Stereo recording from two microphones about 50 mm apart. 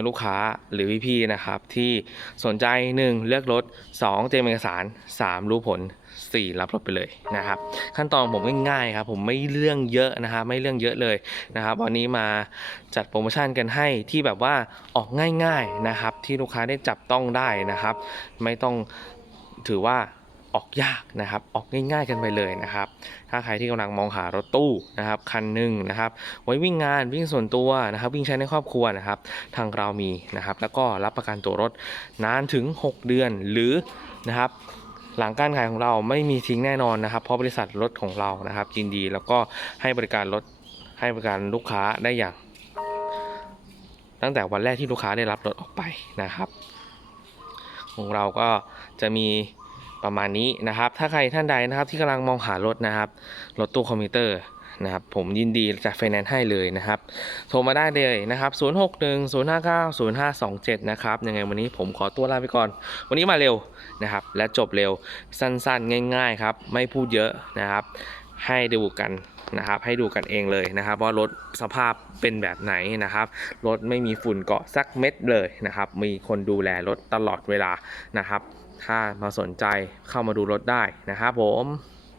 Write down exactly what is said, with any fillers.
ลูกค้าหรือพี่ๆนะครับที่สนใจหนึ่งเลือกรถสองเตรียมเอกสารสามรู้ผลสี่รับรถไปเลยนะครับขั้นตอนผมง่ายๆครับผมไม่เรื่องเยอะนะครับไม่เรื่องเยอะเลยนะครับวันนี้มาจัดโปรโมชั่นกันให้ที่แบบว่าออกง่ายๆนะครับที่ลูกค้าได้จับต้องได้นะครับไม่ต้องถือว่าออกยากนะครับออกง่ายๆกันไปเลยนะครับถ้าใครที่กำลังมองหารถตู้นะครับคันหนึ่งนะครับไว้วิ่งงานวิ่งส่วนตัวนะครับวิ่งใช้ในครอบครัวนะครับทางเรามีนะครับแล้วก็รับประกันตัวรถนานถึงหกเดือนหรือนะครับหลังการขายของเราไม่มีทิ้งแน่นอนนะครับเพราะบริษัทรถของเรานะครับยินดีแล้วก็ให้บริการรถให้บริการลูกค้าได้อย่างตั้งแต่วันแรกที่ลูกค้าได้รับรถออกไปนะครับของเราก็จะมีประมาณนี้นะครับถ้าใครท่านใดนะครับที่กำลังมองหารถนะครับรถตู้คอมพิวเตอร์นะครับผมยินดีจัดไฟแนนซ์ให้เลยนะครับโทรมาได้เลยนะครับศูนย์ หก หนึ่ง ศูนย์ ห้า เก้า ศูนย์ ห้า สอง เจ็ดนะครับยังไงวันนี้ผมขอตัวลาไปก่อนวันนี้มาเร็วนะครับและจบเร็วสั้นๆง่ายๆครับไม่พูดเยอะนะครับให้ดูกันนะครับให้ดูกันเองเลยนะครับว่ารถสภาพเป็นแบบไหนนะครับรถไม่มีฝุ่นเกาะสักเม็ดเลยนะครับมีคนดูแลรถตลอดเวลานะครับถ้ามาสนใจเข้ามาดูรถได้นะครับผม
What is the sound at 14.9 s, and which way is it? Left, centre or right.
Speech, left.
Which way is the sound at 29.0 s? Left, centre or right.
Left.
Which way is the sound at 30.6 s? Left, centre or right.
Left.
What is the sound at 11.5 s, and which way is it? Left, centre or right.
Speech, left.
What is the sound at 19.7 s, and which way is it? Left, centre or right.
Speech, left.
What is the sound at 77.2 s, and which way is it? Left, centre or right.
Speech, right.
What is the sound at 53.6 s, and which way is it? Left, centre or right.
Speech, left.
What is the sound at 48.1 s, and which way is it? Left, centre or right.
Speech, left.